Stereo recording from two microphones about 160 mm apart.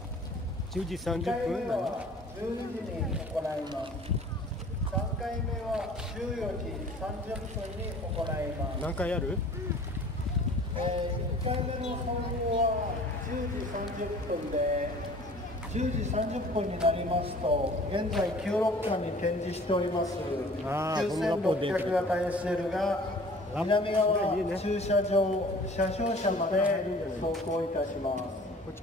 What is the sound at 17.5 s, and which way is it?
A man's voice, 35° right (ahead or behind).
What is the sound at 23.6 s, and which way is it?
A man's voice, 30° left (ahead or behind).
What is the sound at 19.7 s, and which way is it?
A man's voice, 35° left (ahead or behind).